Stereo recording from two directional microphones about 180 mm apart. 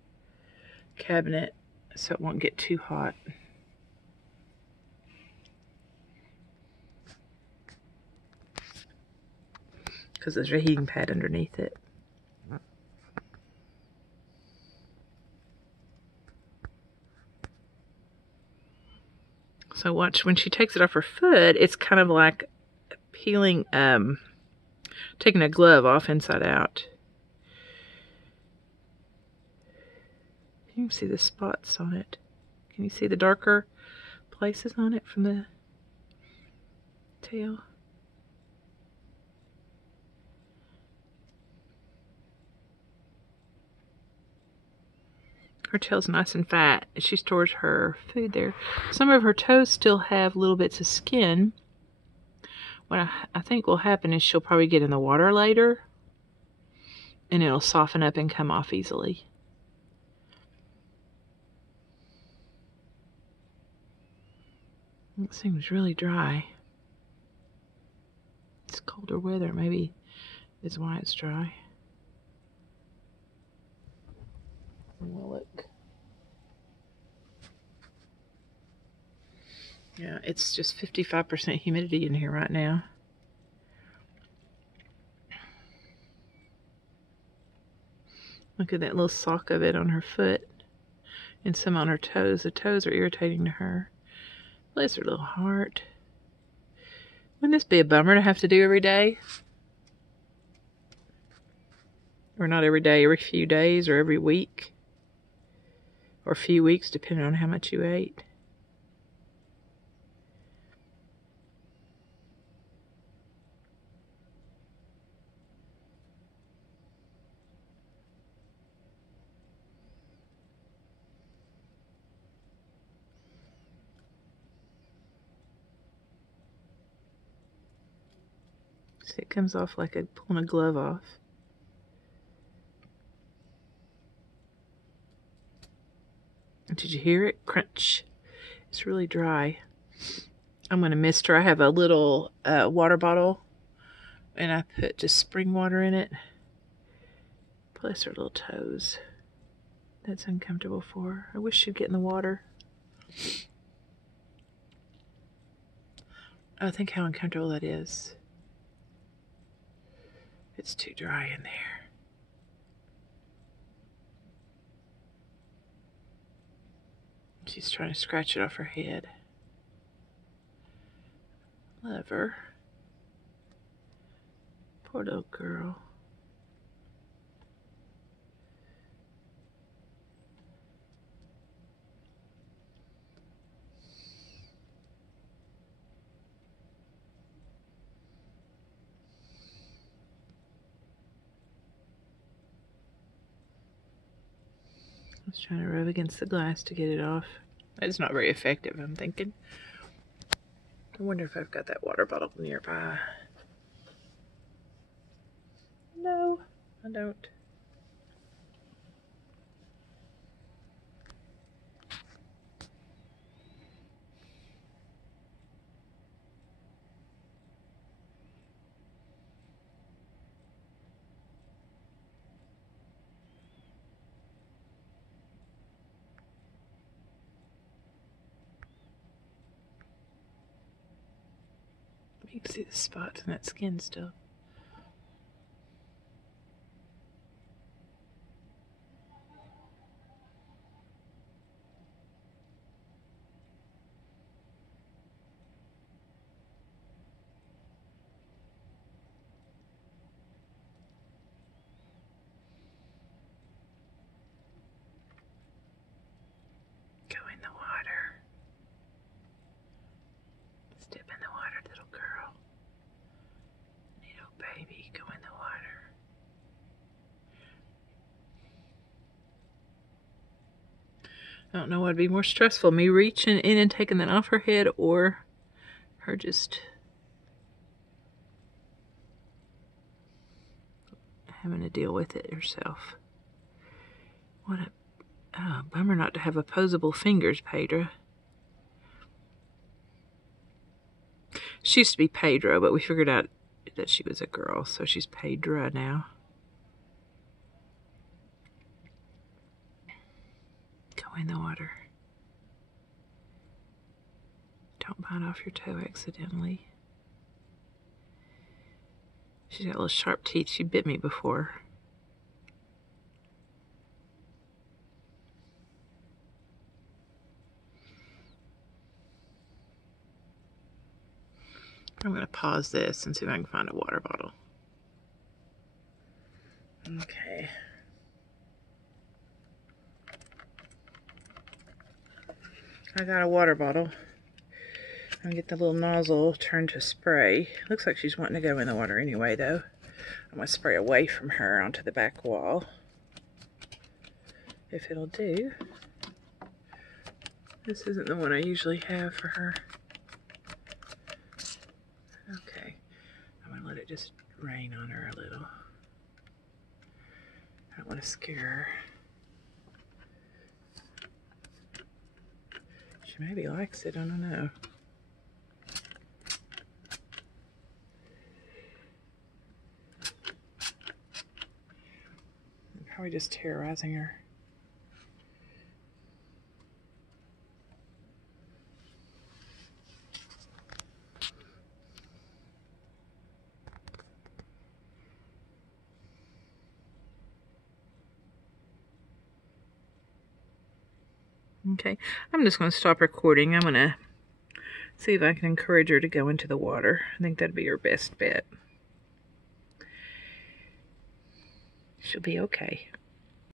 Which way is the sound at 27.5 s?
5° right (ahead or behind).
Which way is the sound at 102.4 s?
10° right (ahead or behind).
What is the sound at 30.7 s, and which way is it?
Speech, 10° right (ahead or behind).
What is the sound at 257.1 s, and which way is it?
Whispering, centre (ahead or behind).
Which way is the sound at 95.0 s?
10° right (ahead or behind).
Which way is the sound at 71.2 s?
20° right (ahead or behind).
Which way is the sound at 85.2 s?
10° right (ahead or behind).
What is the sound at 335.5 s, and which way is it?
Speech, 20° right (ahead or behind).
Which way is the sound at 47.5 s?
15° right (ahead or behind).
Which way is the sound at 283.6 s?
5° right (ahead or behind).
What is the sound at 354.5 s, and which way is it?
Speech, 10° right (ahead or behind).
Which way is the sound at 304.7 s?
5° right (ahead or behind).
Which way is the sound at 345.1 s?
20° right (ahead or behind).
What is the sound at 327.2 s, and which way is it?
Speech, 15° right (ahead or behind).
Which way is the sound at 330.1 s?
10° right (ahead or behind).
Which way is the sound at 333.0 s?
15° right (ahead or behind).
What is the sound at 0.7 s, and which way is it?
Speech, 5° left (ahead or behind).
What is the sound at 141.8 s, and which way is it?
Speech, 30° right (ahead or behind).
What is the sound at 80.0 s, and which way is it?
Speech, centre (ahead or behind).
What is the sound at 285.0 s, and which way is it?
Speech, 5° right (ahead or behind).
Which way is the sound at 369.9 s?
5° right (ahead or behind).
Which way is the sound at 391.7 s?
5° left (ahead or behind).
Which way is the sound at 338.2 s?
10° right (ahead or behind).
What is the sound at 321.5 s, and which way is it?
Speech, 5° left (ahead or behind).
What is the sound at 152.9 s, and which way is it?
Sneeze, centre (ahead or behind).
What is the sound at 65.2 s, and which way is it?
Speech, 10° right (ahead or behind).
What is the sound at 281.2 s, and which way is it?
Speech, 10° right (ahead or behind).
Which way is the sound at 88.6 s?
10° right (ahead or behind).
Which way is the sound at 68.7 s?
10° right (ahead or behind).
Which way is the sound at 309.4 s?
5° right (ahead or behind).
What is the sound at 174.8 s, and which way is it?
Speech, 10° right (ahead or behind).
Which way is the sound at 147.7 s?
10° right (ahead or behind).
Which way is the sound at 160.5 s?
Centre (ahead or behind).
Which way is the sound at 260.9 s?
Centre (ahead or behind).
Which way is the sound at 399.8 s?
10° right (ahead or behind).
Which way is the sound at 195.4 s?
10° right (ahead or behind).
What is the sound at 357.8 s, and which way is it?
Speech, 15° right (ahead or behind).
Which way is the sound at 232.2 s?
Centre (ahead or behind).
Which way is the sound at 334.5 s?
20° right (ahead or behind).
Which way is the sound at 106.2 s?
10° right (ahead or behind).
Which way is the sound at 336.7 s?
90° right.